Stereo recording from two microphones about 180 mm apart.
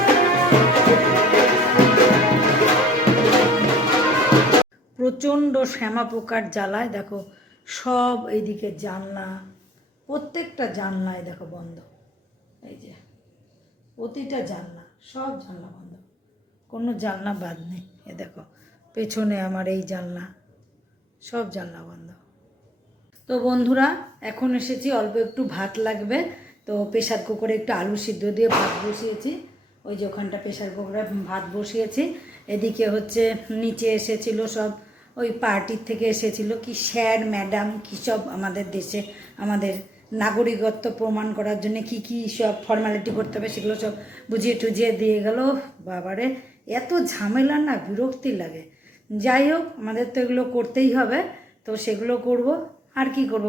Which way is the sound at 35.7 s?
10° right (ahead or behind).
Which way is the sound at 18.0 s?
15° right (ahead or behind).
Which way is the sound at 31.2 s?
Centre (ahead or behind).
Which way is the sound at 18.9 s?
15° right (ahead or behind).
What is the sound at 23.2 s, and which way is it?
A woman's voice, 5° right (ahead or behind).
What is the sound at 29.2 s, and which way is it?
Speech, 25° left (ahead or behind).